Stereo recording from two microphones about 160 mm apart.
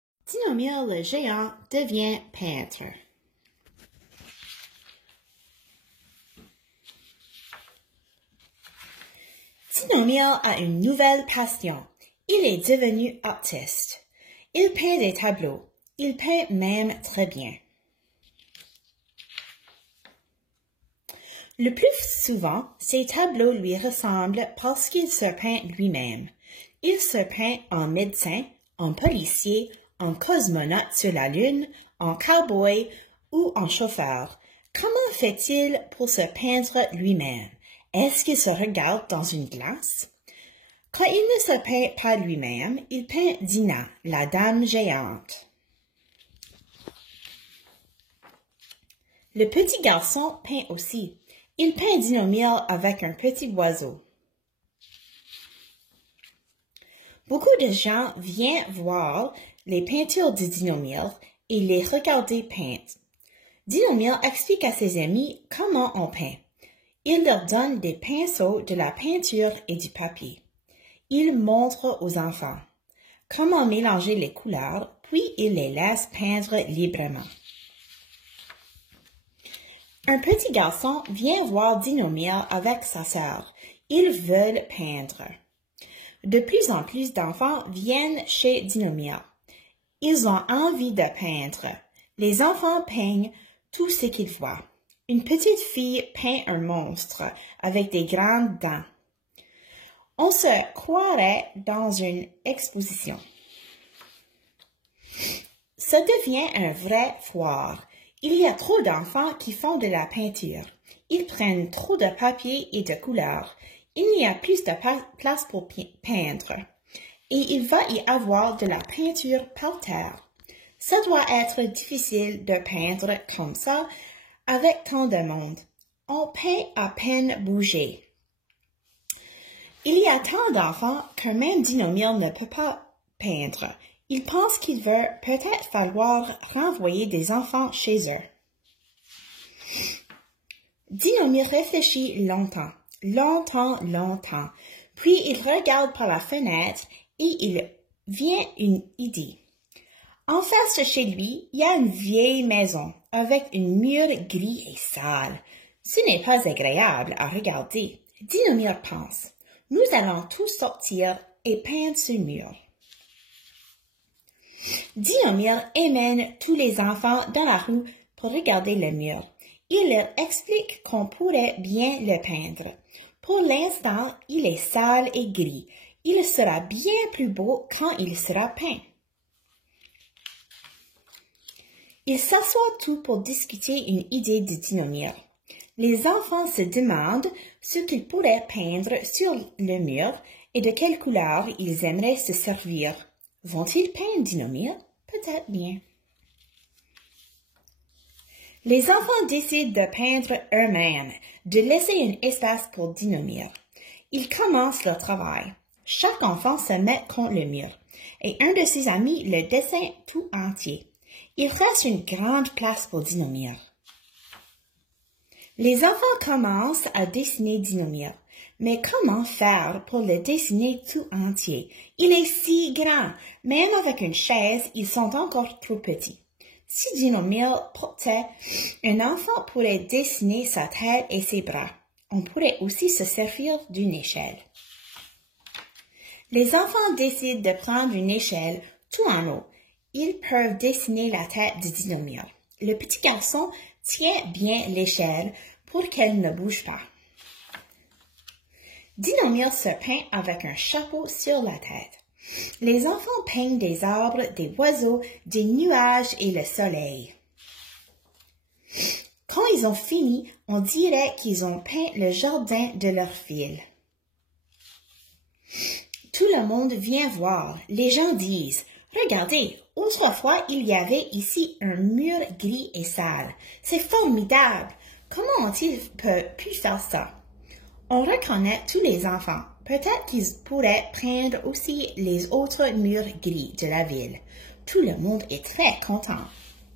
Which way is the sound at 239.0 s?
55° right (ahead or behind).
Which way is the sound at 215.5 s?
60° right (ahead or behind).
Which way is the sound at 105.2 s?
45° right (ahead or behind).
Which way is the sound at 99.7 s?
55° right (ahead or behind).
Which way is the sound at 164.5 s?
60° right (ahead or behind).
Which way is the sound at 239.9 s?
65° right (ahead or behind).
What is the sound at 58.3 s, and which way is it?
Speech, 50° right (ahead or behind).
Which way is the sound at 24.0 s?
60° right (ahead or behind).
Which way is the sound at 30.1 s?
55° right (ahead or behind).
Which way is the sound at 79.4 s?
45° right (ahead or behind).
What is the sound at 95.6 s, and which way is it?
A woman's voice, 50° right (ahead or behind).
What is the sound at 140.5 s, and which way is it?
Speech, 60° right (ahead or behind).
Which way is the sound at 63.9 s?
55° right (ahead or behind).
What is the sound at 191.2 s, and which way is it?
Speech, 55° right (ahead or behind).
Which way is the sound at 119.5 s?
60° right (ahead or behind).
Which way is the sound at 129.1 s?
55° right (ahead or behind).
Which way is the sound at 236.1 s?
55° right (ahead or behind).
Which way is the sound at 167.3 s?
50° right (ahead or behind).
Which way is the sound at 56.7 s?
50° right (ahead or behind).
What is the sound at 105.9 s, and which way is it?
A woman's voice, 50° right (ahead or behind).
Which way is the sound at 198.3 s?
55° right (ahead or behind).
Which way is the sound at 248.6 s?
60° right (ahead or behind).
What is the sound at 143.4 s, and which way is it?
A woman's voice, 55° right (ahead or behind).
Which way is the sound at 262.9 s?
55° right (ahead or behind).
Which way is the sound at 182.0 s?
55° right (ahead or behind).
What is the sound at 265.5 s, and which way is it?
A woman's voice, 60° right (ahead or behind).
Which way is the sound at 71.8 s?
55° right (ahead or behind).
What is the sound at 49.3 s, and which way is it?
Speech, 55° right (ahead or behind).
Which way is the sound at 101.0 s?
55° right (ahead or behind).